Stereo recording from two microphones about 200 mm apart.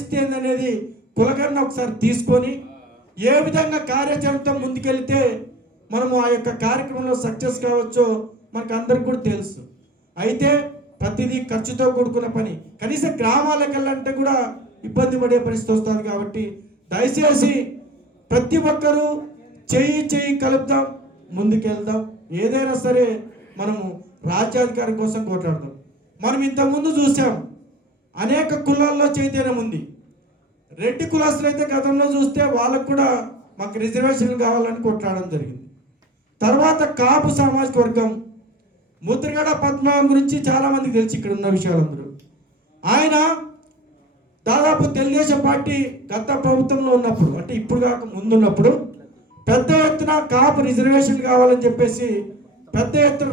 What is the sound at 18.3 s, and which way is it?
A man's voice, 50° right (ahead or behind).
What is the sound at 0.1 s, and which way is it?
A man's voice, 50° right (ahead or behind).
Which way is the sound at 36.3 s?
50° right (ahead or behind).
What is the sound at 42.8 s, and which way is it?
A man's voice, 50° right (ahead or behind).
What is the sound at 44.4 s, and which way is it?
A man's voice, 50° right (ahead or behind).